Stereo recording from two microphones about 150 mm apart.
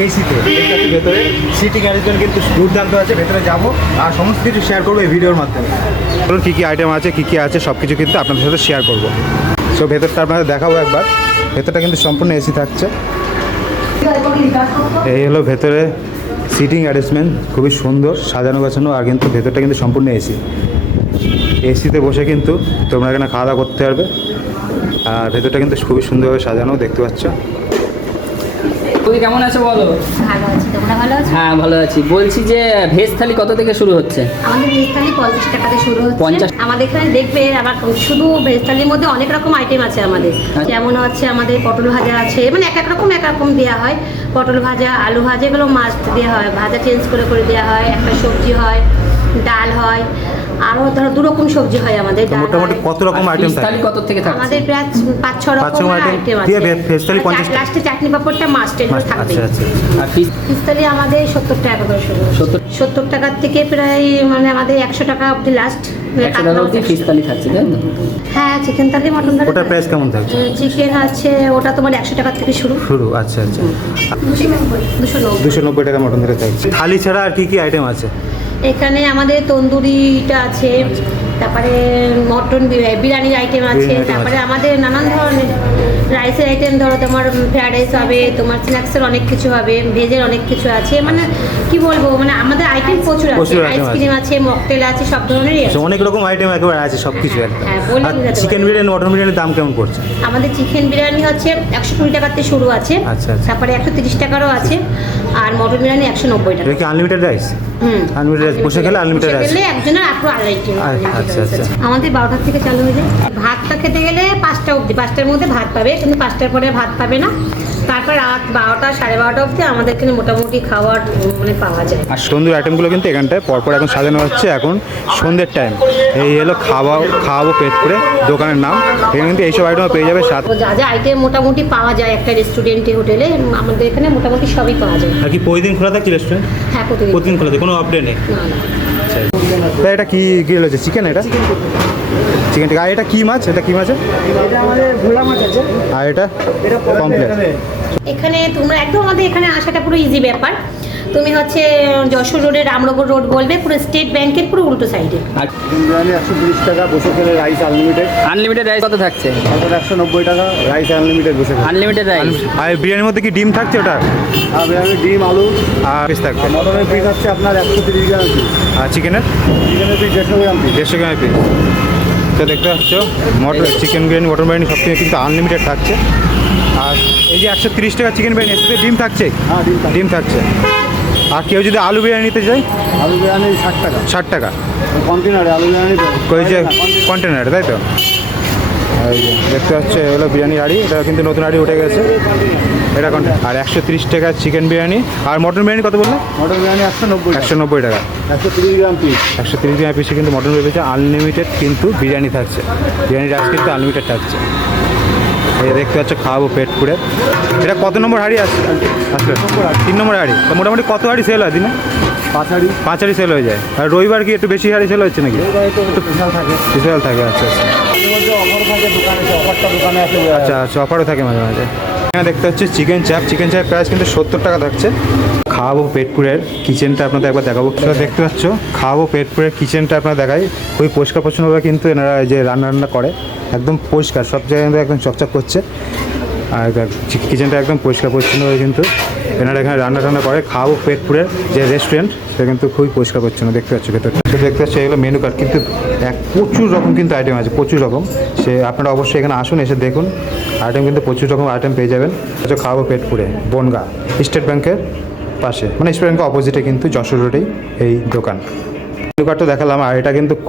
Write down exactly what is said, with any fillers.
এসিতে দেখতে পাচ্ছি ভেতরে সিটিং অ্যারেঞ্জমেন্ট কিন্তু দুর্দান্ত আছে। ভেতরে যাবো আর সমস্ত কিছু শেয়ার করবো এই ভিডিওর মাধ্যমে। ধরুন কী কী আইটেম আছে, কী কী আছে সব কিছু কিন্তু আপনাদের সাথে শেয়ার করবো। সো ভেতরটা আপনাদের দেখাবো একবার। ভেতরটা কিন্তু সম্পূর্ণ এসি থাকছে। এই হলো ভেতরে সিটিং অ্যারেঞ্জমেন্ট, খুবই সুন্দর সাজানো গোছানো। আর কিন্তু ভেতরটা কিন্তু সম্পূর্ণ এসি। এসিতে বসে কিন্তু তোমরা এখানে খাওয়া দাওয়া করতে পারবে। আর ভেতরটা কিন্তু খুবই সুন্দরভাবে সাজানো দেখতে পাচ্ছ। তুই কেমন আছো বলো? ভালো আছি, তোমরা ভালো আছো? হ্যাঁ ভালো আছি। বলছি যে ভেজ থালি কত থেকে শুরু হচ্ছে? আমাদের ভেজ থালি পঞ্চাশ টাকা থেকে শুরু হচ্ছে। পঞ্চাশ আমাদের এখানে দেখবে আবার শুধু ভেজ থালির মধ্যে অনেক রকম আইটেম আছে আমাদের। যেমন হচ্ছে আমাদের পটল ভাজা আছে, মানে এক এক রকম এক রকম দেওয়া হয়। পটল ভাজা, আলু ভাজা এগুলো মাছ দেওয়া হয়, ভাজা চেঞ্জ করে করে দেওয়া হয়। একটা সবজি হয়, ডাল হয়, আরো ধরো দু রকম সবজি হয় আমাদের। মোটামুটি কত রকম আইটেম থাকে? কত থেকে থাকে আমাদের? প্রায় পাঁচ ছয় রকম আইটেম আছে। ভেজ থালি পঞ্চাশ টাকা, লাস্টে চাটনি পাপড়টা মাস্ট এগুলো থাকবে। আচ্ছা আচ্ছা। আর ফিশ থালি আমাদের সত্তর টাকা করে শুরু। সত্তর টাকার থেকে প্রায় মানে আমাদের একশো টাকা অবধি লাস্ট। একশো টাকা অবধি ফিশ থালি থাকছে তাই না? হ্যাঁ চিকেন থালি, মটন থালি। ওটা প্রাইস কেমন থাকছে? চিকেন আছে ওটা তোমার একশো টাকা থেকে শুরু শুরু আচ্ছা আচ্ছা। দুশো নব্বই টাকা মটন থালি থাকছে। থালি ছাড়া আর কি কি আইটেম আছে এখানে? আমাদের তন্দুরিটা আছে, তারপরে মটন বিরিয়ানির আইটেম আছে, তারপরে আমাদের নানান ধরনের রাইসের আইটেম। ধরো তোমার ফ্রাইড রাইস হবে, তোমার স্ন্যাক্সের অনেক কিছু হবে, ভেজের অনেক কিছু আছে। মানে কি বলবো, মানে আমাদের আইটেম প্রচুর আছে। আইসক্রিম আছে, মকটেল আছে, সব ধরনেরই আছে। অনেক রকম আইটেম একেবারে আছে সব কিছু। হ্যাঁ বললাম। চিকেন বিরিয়ানি, মটন বিরিয়ানির দাম কেমন পড়ছে? আমাদের চিকেন বিরিয়ানি হচ্ছে একশো কুড়ি টাকার থেকে শুরু আছে। আচ্ছা। তারপরে একশো তিরিশ টাকারও আছে। আর মটন বিরিয়ানি একশো নব্বই টাকা। কি আনলিমিটেড রাইস? হুম আনলিমিটেড রাইস। বসে খেলে আনলিমিটেড রাইস একজনের আপু আড়াইটি। আচ্ছা আচ্ছা। আমাদের বারোটার থেকে চালু হয়ে যায়। ভাতটা খেতে গেলে পাঁচটা অবধি, পাঁচটার মধ্যে ভাত পাবে, কিন্তু পাঁচটার পরে ভাত পাবে না। তারপর রাত বারোটা সাড়ে বারোটা অবধি আমাদের এখানে মোটামুটি খাবার মানে পাওয়া যায়। আর সন্ধ্যের আইটেমগুলো কিন্তু এখানটায় পরপর এখন সাজানো হচ্ছে। এখন সন্ধ্যের টাইম। এই হলো খাওয়া খাওয়াবো পেট করে দোকানের নাম। এখানে কিন্তু এইসব আইটেম পেয়ে যাবে। সাথে যা যা আইটেম মোটামুটি পাওয়া যায় একটা রেস্টুরেন্টে, হোটেলে, আমাদের এখানে মোটামুটি সবই পাওয়া যায়। আর কি প্রতিদিন খোলা থাকছে রেস্টুরেন্ট? হ্যাঁ প্রতিদিন প্রতিদিন খোলা থাকে, কোনো আপডেট নেই। তা এটা কি গ্রিল আছে? চিকেন? এটা চিকেন টিকা। আর এটা কি মাছ? এটা কি মাছ? এটা আমাদের ভোলা মাছ আছে। আর এটা কমপ্লিট। এখানে তোমরা একদম আমাদের এখানে আসাটা পুরো ইজি ব্যাপার। তুমি হচ্ছে যশোর রোডের রামনগর রোড বলবে, পুরো স্টেট ব্যাংকের পুরো উল্টো সাইডে। বিরিয়ানি একশো তিরিশ টাকা, বসে খেলে রাইস আনলিমিটেড। আনলিমিটেড রাইস কত থাকছে? তারপর একশো নব্বই টাকা রাইস আনলিমিটেড বসে খেলে। Unlimited rice. আর বিরিয়ানির মধ্যে কি ডিম থাকছে ওটা? আর বিরিয়ানির ডিম, আলু আর পিস থাকছে। মটনের পিস হচ্ছে আপনার একশো তিরিশ গ্রাম পিস। আর চিকেনের? চিকেনের পিস দেড়শো গ্রাম পিস। দেড়শো গ্রাম পিস। তো দেখতে পাচ্ছ mutton chicken biryani, mutton biryani সব কিছু কিন্তু আনলিমিটেড থাকছে। আর এই যে একশো তিরিশ টাকা চিকেন বিরিয়ানি, এর সাথে ডিম থাকছে? হ্যাঁ ডিম থাকছে। আর কেউ যদি আলু বিরিয়ানি নিতে চায়? আলু বিরিয়ানি ষাট টাকা। ষাট টাকা কন্টেনারে আলু বিরিয়ানি কইছে কন্টেনারে, তাই তো? এই যে দেখতে পাচ্ছ এগুলো বিরিয়ানি হাঁড়ি, এটা কিন্তু নতুন হাঁড়ি উঠে গেছে এটা কন্টেনার। আর একশো তিরিশ টাকা চিকেন বিরিয়ানি। আর মটন বিরিয়ানি কত বললে? মটন বিরিয়ানি একশো নব্বই একশো নব্বই টাকা। একশো তিরিশ গ্রাম পিস। একশো তিরিশ গ্রাম পিসে কিন্তু মটন বিরিয়ানি আনলিমিটেড কিন্তু বিরিয়ানি থাকছে। বিরিয়ানি রাইস কিন্তু আনলিমিটেড থাকছে। এই দেখতে পাচ্ছ খাওয়াবো পেট পুড়ে। এটা কত নম্বর হাঁড়ি আসছে? আসলে তিন নম্বর হাঁড়ি। তো মোটামুটি কত হাঁড়ি সেল হয় দিনে? পাঁচ হাঁড়ি। পাঁচ হাঁড়ি সেল হয়ে যায়। আর রবিবার কি একটু বেশি হাঁড়ি সেল হচ্ছে নাকি? একটু স্পেশাল থাকে। স্পেশাল থাকে। আচ্ছা আচ্ছা। অফার থাকে দোকানে, অফারটা দোকানে আসে। আচ্ছা আচ্ছা, অফারও থাকে মাঝে মাঝে। এখানে দেখতে হচ্ছে চিকেন চাপ। চিকেন চাপ প্রাইস কিন্তু সত্তর টাকা থাকছে। খাওয়াবো পেটপুরের কিচেনটা আপনাদের একবার দেখাবো। দেখতে পাচ্ছ খাওয়াবো পেটপুরের কিচেনটা আপনারা দেখাই। খুবই পরিষ্কার পরিচ্ছন্নভাবে কিন্তু এনারা যে রান্না রান্না করে, একদম পরিষ্কার, সব জায়গায় কিন্তু একদম চকচক করছে। আর কিচেনটা একদম পরিষ্কার পরিচ্ছন্নভাবে কিন্তু এনারা এখানে রান্না টান্না করে। খাওয়াবো পেটপুরের যে রেস্টুরেন্ট, সেটা কিন্তু খুবই পরিষ্কার পরিচ্ছন্ন দেখতে পাচ্ছ ভেতর। দেখতে পাচ্ছ এগুলো মেনু কার্ড কিন্তু এক প্রচুর রকম কিন্তু আইটেম আছে, প্রচুর রকম। সে আপনারা অবশ্যই এখানে আসুন, এসে দেখুন আইটেম কিন্তু প্রচুর রকম আইটেম পেয়ে যাবেন। আচ্ছা খাওয়াবো পেটপুরে বনগাঁ স্টেট ব্যাংকের পাশে, মানে স্টেট ব্যাংকের অপোজিটে কিন্তু যশোর রোডেই এই দোকান। মেনু কার্ডটা দেখালাম। আর এটা কিন্তু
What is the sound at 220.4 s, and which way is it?
A man's voice, 10° left (ahead or behind).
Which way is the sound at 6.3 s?
Centre (ahead or behind).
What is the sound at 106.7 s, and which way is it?
A man's voice, 25° left (ahead or behind).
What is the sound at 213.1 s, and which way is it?
A man's voice, 5° left (ahead or behind).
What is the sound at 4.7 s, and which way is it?
Speech, 25° left (ahead or behind).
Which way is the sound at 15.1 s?
10° left (ahead or behind).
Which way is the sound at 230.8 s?
10° left (ahead or behind).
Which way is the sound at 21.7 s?
5° left (ahead or behind).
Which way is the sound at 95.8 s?
25° left (ahead or behind).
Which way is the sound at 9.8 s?
15° left (ahead or behind).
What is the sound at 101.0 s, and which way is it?
A woman's voice, 5° left (ahead or behind).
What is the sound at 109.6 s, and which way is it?
A woman's voice, 5° left (ahead or behind).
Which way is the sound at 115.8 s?
10° left (ahead or behind).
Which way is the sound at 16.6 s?
20° left (ahead or behind).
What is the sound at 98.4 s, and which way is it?
A man's voice, 25° left (ahead or behind).